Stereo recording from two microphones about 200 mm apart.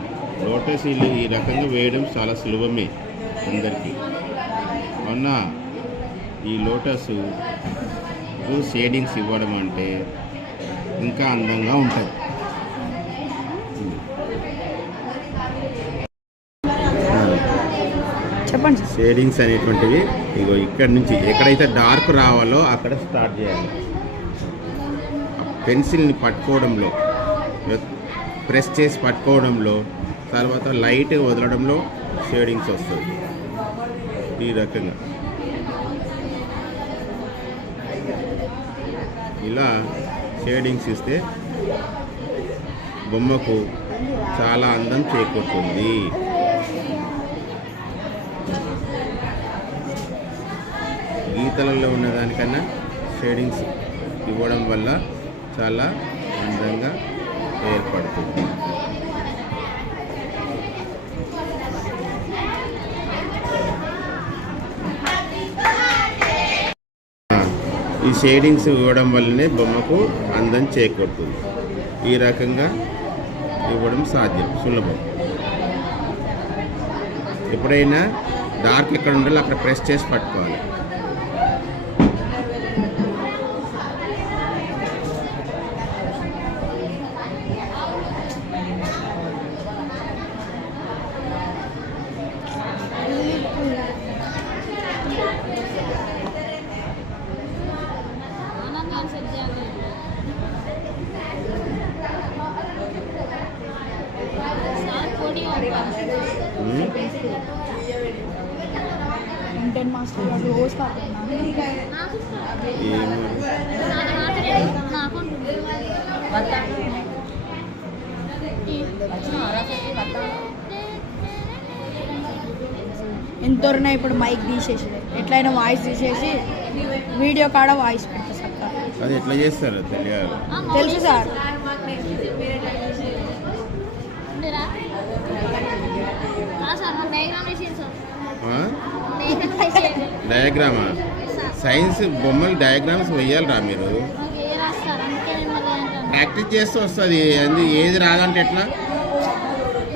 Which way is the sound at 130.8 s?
30° left (ahead or behind).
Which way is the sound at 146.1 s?
60° right (ahead or behind).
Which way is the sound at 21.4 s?
60° right (ahead or behind).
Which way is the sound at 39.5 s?
60° right (ahead or behind).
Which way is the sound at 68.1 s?
60° right (ahead or behind).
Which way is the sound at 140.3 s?
60° right (ahead or behind).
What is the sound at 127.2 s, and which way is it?
A woman's voice, 35° left (ahead or behind).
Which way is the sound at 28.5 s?
60° right (ahead or behind).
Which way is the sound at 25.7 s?
60° right (ahead or behind).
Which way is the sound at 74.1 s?
60° right (ahead or behind).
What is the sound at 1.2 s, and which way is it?
Speech, 45° right (ahead or behind).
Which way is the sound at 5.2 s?
45° right (ahead or behind).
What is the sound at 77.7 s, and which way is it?
A man's voice, 60° right (ahead or behind).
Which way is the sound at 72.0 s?
60° right (ahead or behind).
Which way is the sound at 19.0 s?
60° right (ahead or behind).